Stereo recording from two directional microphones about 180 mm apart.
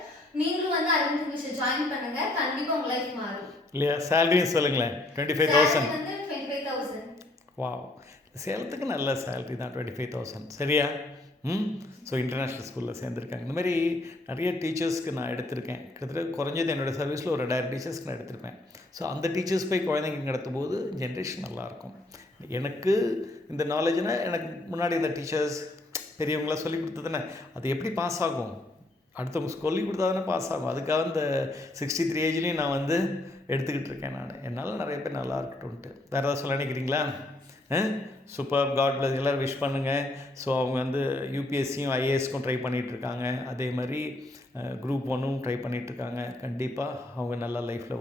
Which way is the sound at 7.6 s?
15° right (ahead or behind).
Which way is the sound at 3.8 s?
15° right (ahead or behind).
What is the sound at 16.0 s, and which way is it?
A man's voice, 15° right (ahead or behind).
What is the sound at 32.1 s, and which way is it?
Speech, 15° right (ahead or behind).